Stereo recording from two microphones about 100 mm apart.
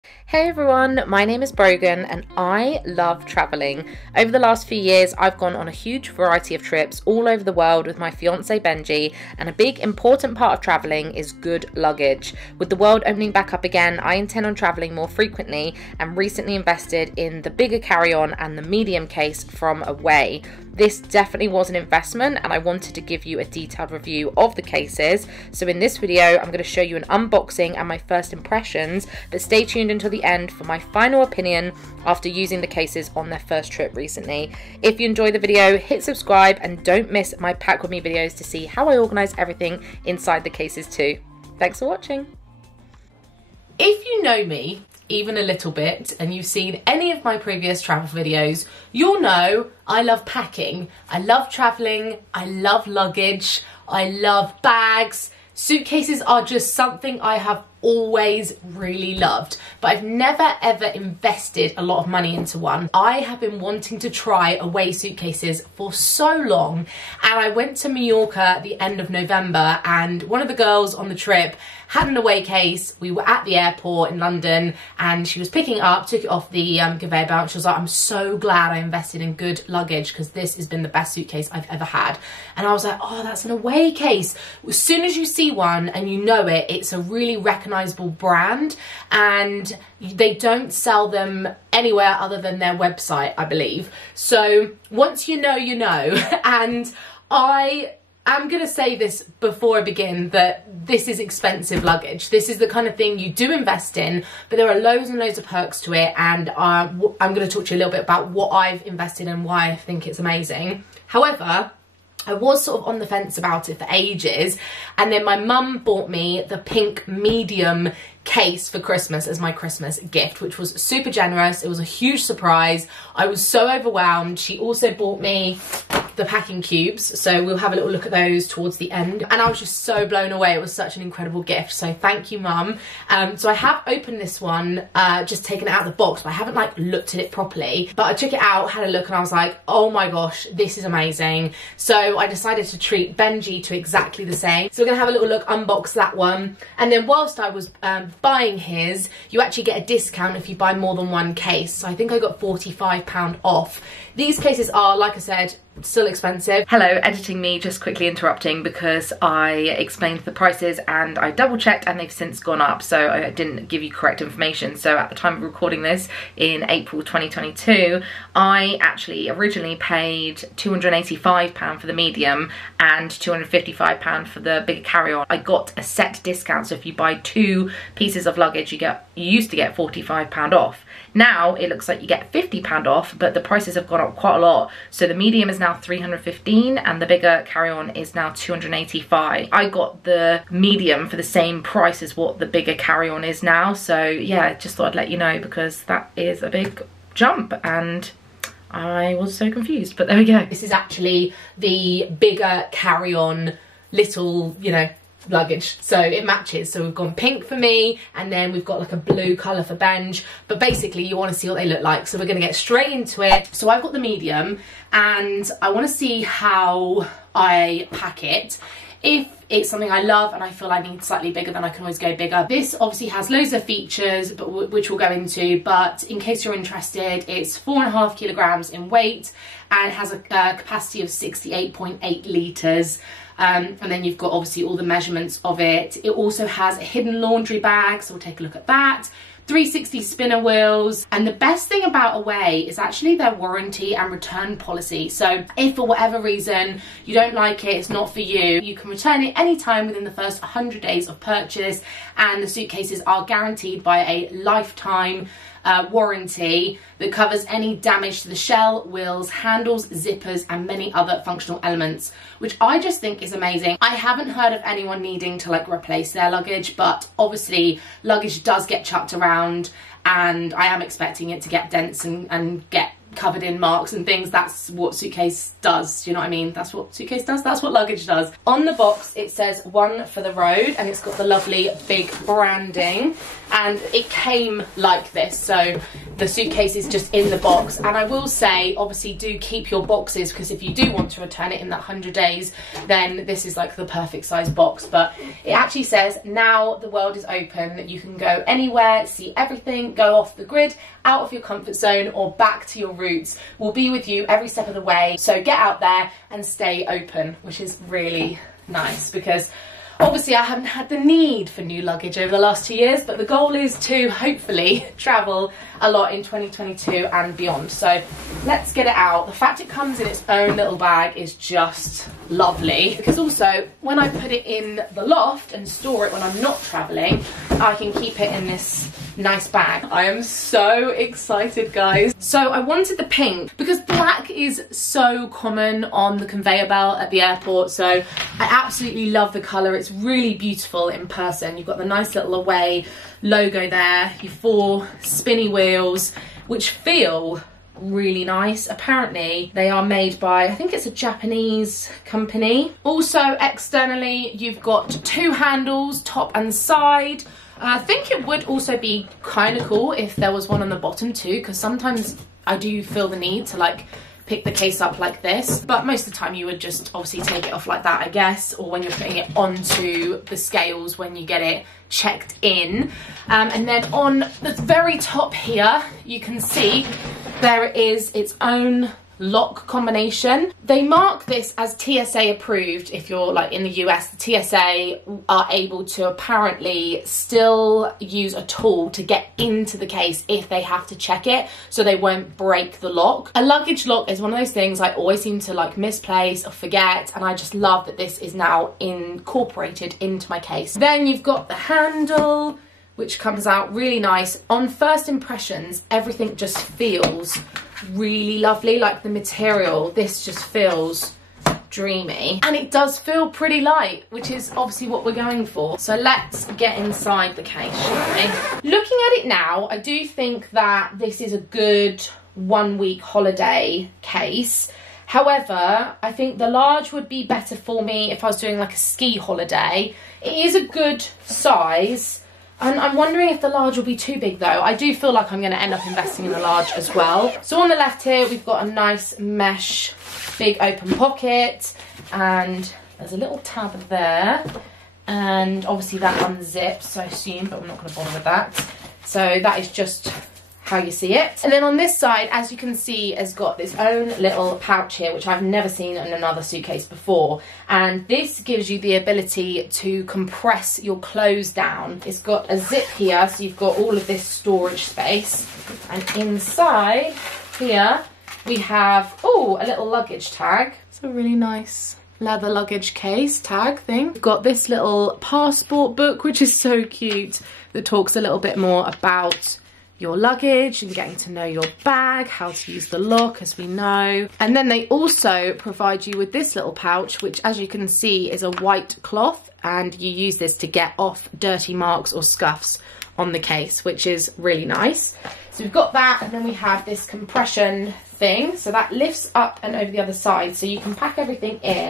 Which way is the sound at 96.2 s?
15° right (ahead or behind).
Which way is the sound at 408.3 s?
Centre (ahead or behind).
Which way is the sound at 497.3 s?
15° left (ahead or behind).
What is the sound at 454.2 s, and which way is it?
Speech, 20° left (ahead or behind).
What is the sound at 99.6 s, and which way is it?
Speech, 10° right (ahead or behind).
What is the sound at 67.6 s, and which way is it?
A woman's voice, 15° right (ahead or behind).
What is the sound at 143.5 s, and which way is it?
A woman's voice, 15° right (ahead or behind).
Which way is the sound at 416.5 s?
15° left (ahead or behind).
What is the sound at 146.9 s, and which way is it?
A woman's voice, 15° right (ahead or behind).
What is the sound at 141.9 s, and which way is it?
A woman's voice, 20° right (ahead or behind).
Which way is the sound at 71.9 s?
10° right (ahead or behind).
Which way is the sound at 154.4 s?
15° right (ahead or behind).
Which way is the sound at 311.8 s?
15° left (ahead or behind).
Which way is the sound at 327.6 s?
15° left (ahead or behind).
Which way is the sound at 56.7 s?
10° right (ahead or behind).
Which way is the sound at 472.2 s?
15° left (ahead or behind).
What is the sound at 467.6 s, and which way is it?
Speech, 15° right (ahead or behind).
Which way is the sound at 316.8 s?
15° left (ahead or behind).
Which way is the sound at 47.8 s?
15° right (ahead or behind).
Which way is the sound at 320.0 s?
15° left (ahead or behind).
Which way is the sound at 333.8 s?
15° right (ahead or behind).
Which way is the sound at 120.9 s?
15° right (ahead or behind).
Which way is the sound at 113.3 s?
15° right (ahead or behind).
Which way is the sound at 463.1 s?
15° right (ahead or behind).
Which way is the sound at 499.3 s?
15° left (ahead or behind).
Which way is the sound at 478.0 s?
20° left (ahead or behind).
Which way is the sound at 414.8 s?
15° right (ahead or behind).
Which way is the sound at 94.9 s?
10° right (ahead or behind).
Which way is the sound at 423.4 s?
15° left (ahead or behind).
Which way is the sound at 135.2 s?
15° right (ahead or behind).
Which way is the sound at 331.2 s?
15° left (ahead or behind).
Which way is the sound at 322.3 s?
15° left (ahead or behind).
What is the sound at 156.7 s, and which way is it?
Speech, centre (ahead or behind).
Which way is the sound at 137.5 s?
15° right (ahead or behind).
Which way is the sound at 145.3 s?
20° right (ahead or behind).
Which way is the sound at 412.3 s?
5° left (ahead or behind).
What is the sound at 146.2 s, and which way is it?
Speech, 15° left (ahead or behind).